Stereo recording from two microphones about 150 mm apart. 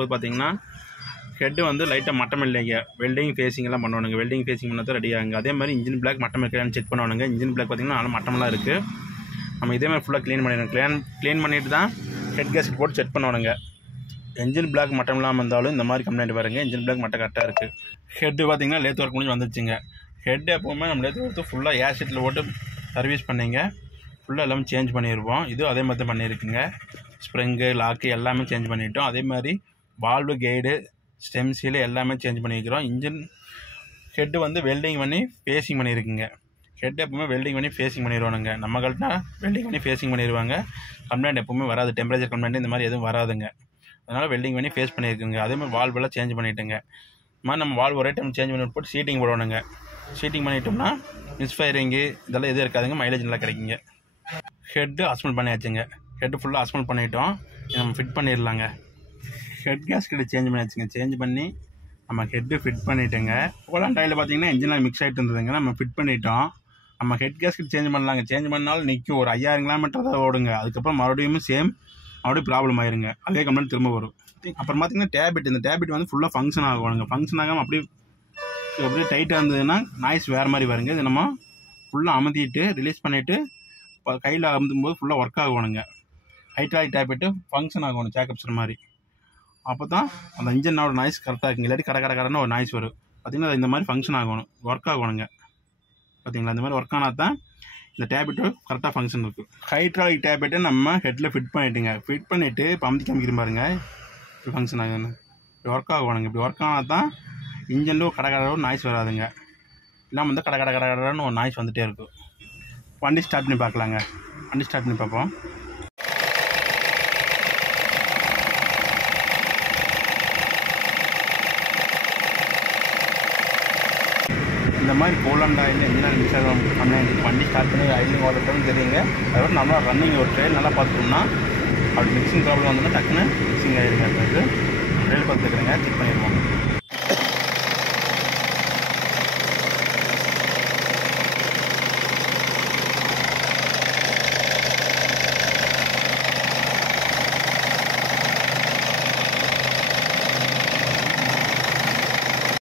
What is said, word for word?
பார்த்தீங்கன்னா ஹெட்டு வந்து லைட்டாக மட்டம் இல்லைங்க, வெல்டிங் ஃபேஸிங்லாம் பண்ணணுங்க. வெல்டிங் ஃபேஸிங் பண்ணது ரெடி ஆகுங்க. அதே மாதிரி இன்ஜின் பிளாக் மட்டம் இருக்கான்னு செக் பண்ணணுங்க. இன்ஜின் பிளாக் பார்த்தீங்கன்னா நல்லா மட்டமெல்லாம் இருக்குது. நம்ம இதே மாதிரி ஃபுல்லாக க்ளீன் பண்ணிடணும். க்ளீன் க்ளீன் பண்ணிவிட்டு தான் ஹெட் கேஸ்கெட் போட்டு செக் பண்ணணுங்க. என்ஜின் பிளாக் மட்டம் இல்லாமல் இருந்தாலும் இந்த மாதிரி கம்ப்ளைண்ட் பாருங்க. என்ஜின் பிளாக் மட்டம் கரெக்டாக இருக்குது. ஹெட்டு பார்த்தீங்கன்னா லேத் ஒர்க் முடிஞ்சு வந்துச்சுங்க. ஹெட் எப்போவுமே நம்ம லேத் ஒர்க்கு ஃபுல்லாக ஏசிட்டில் போட்டு சர்வீஸ் பண்ணிங்க. ஃபுல்லாக எல்லாமே சேஞ்ச் பண்ணியிருப்போம். இதுவும் அதே மாதிரி தான் பண்ணியிருக்குங்க. ஸ்ப்ரிங்கு லாக்கு எல்லாமே சேஞ்ச் பண்ணிட்டோம். அதே மாதிரி வால்வு கைடு ஸ்டெம் சீலு எல்லாமே சேஞ்ச் பண்ணியிருக்கிறோம். இன்ஜின் ஹெட்டு வந்து வெல்டிங் பண்ணி ஃபேஸிங் பண்ணியிருக்குங்க. ஹெட் எப்பவுமே வெல்டிங் பண்ணி ஃபேஸிங் பண்ணிடுவானுங்க. நம்ம கல்ட்டா வெல்டிங் பண்ணி ஃபேஸிங் பண்ணிடுவாங்க. கம்ப்ளைண்ட் எப்பவுமே வராது. டெம்பரேச்சர் கம்ப்ளைண்ட் இந்த மாதிரி எதுவும் வராதுங்க. அதனால் வெல்டிங் பண்ணி ஃபேஸ் பண்ணியிருக்குங்க. அதே மாதிரி வால்வெல்லாம் சேஞ்ச் பண்ணிவிட்டுங்க. இந்த மாதிரி நம்ம வால்வு ஒரே டைம் சேஞ்ச் பண்ணி போட்டு சீட்டிங் போடணுங்க. சீட்டிங் பண்ணிட்டோம்னா மிஸ்ஃபயரிங்கு இதெல்லாம் எதுவும் இருக்காதுங்க. மைலேஜ் நல்லா கிடைக்குங்க. ஹெட்டு அஸ்மெண்ட் பண்ணியாச்சுங்க. ஹெட்டு ஃபுல்லாக அஸ்மெண்ட் பண்ணிட்டோம். நம்ம ஃபிட் பண்ணிடலாங்க. Head gasket change பண்ணியாச்சுங்க. சேஞ்ச் பண்ணி நம்ம ஹெட்டு ஃபிட் பண்ணிவிட்டுங்க. ஓலான் டைலில் பார்த்தீங்கன்னா இன்ஜினில் மிக்ஸ் ஆகிட்டு இருந்ததுங்க. நம்ம ஃபிட் பண்ணிட்டோம். நம்ம ஹெட் கேஸ்கெட் சேஞ்ச் பண்ணலாங்க. சேஞ்ச் பண்ணாலும் நிற்கும். ஒரு ஐயாயிரம் கிலோமீட்டர் தான் ஓடுங்க. அதுக்கப்புறம் மறுபடியும் சேம் மறுபடியும் ப்ராப்ளம் ஆயிருங்க. அதே கம்ப்ளைண்ட் திரும்ப வரும். அப்புறம் பார்த்தீங்கன்னா டேபிட், இந்த டேபிட் வந்து ஃபுல்லாக ஃபங்க்ஷன் ஆகுவானுங்க. ஃபங்க்ஷன் ஆகாமல் அப்படியே அப்படியே டைட்டாக இருந்ததுன்னா நாய்ஸ் வேறு மாதிரி வருங்க. இது நம்ம ஃபுல்லாக அமுத்திட்டு ரிலீஸ் பண்ணிவிட்டு கையில் அமுத்தும் போது ஃபுல்லாக ஒர்க் ஆகுவானுங்க. ஹைட்ராலிக் டேபிட்டு ஃபங்க்ஷன் ஆகணும் சேக்கப்ஸர் மாதிரி. அப்போ தான் அந்த இன்ஜினோட நாய்ஸ் கரெக்டாக இருக்குங்க. இல்லாட்டி கடை கடை கடைன்னு ஒரு நாய்ஸ் வரும். பார்த்திங்கன்னா இந்த மாதிரி ஃபங்க்ஷன் ஆகணும், ஒர்க் ஆகணுங்க. பார்த்தீங்களா, இந்த மாதிரி ஒர்க் ஆனால் தான் இந்த டேபிட்டு கரெக்டாக ஃபங்க்ஷன் இருக்குது. ஹைட்ராலிக் டேபிட்டை நம்ம ஹெட்டில் ஃபிட் பண்ணிவிட்டுங்க. ஃபிட் பண்ணிவிட்டு இப்போ அமுத்தி காமிக்கிற பாருங்க. இப்படி ஃபங்க்ஷன் ஆகுதுன்னு இப்படி ஒர்க் ஆகணுங்க. இப்படி ஒர்க் ஆனால் தான் இன்ஜினில் கடை கடை நாய்ஸ் வராதுங்க. இல்லாமல் வந்து கடை கடை கடை கடைன்னு ஒரு நாய்ஸ் வந்துகிட்டே இருக்கும். வண்டி ஸ்டார்ட் பண்ணி பார்க்கலாங்க. வண்டி ஸ்டார்ட் பண்ணி பார்ப்போம். இந்த மாதிரி போலாண்ட் ஆயில் இன்ஜினில் மிக்ஸ் ஆகும் கம்ப்ளைண்ட் வண்டி ஸ்டார்ட் பண்ணி ஆயிலிங் ஓடுறதுன்னு தெரியுங்க. அதோட நம்மளா ரன்னிங் ஒரு ட்ரெயில் நல்லா பார்த்துட்டோம்னா அப்படி மிக்சிங் ப்ராப்ளம் வந்தோம்னா டக்குன்னு மிக்சிங் ஆகிடுங்க. அது ட்ரெயில் பார்த்துக்கிறேங்க. செக் பண்ணிடுவோம்.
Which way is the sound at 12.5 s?
20° left (ahead or behind).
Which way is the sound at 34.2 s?
15° left (ahead or behind).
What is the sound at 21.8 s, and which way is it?
Speech, 10° left (ahead or behind).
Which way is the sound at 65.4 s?
10° left (ahead or behind).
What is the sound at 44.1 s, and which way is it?
A man's voice, 5° left (ahead or behind).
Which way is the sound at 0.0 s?
5° left (ahead or behind).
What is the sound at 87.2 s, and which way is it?
Speech, 25° left (ahead or behind).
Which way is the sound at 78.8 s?
15° left (ahead or behind).